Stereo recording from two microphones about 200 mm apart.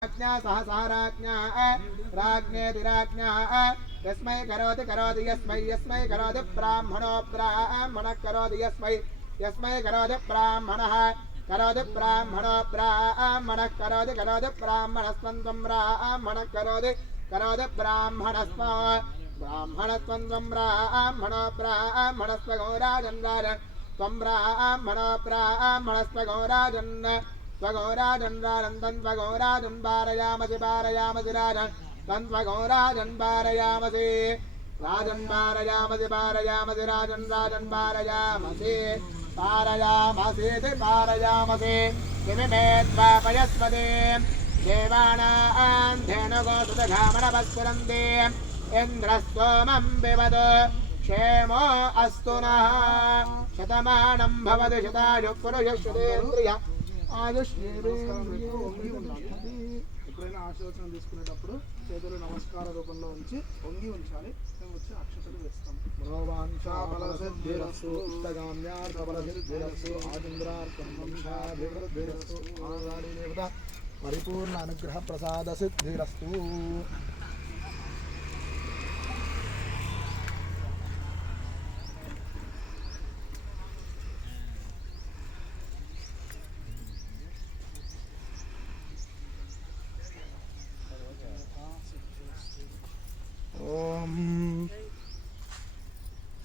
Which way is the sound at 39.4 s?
30° right (ahead or behind).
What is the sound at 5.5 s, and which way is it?
Music, 30° right (ahead or behind).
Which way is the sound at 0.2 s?
35° right (ahead or behind).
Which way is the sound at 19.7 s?
30° right (ahead or behind).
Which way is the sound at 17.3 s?
30° right (ahead or behind).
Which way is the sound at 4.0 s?
30° right (ahead or behind).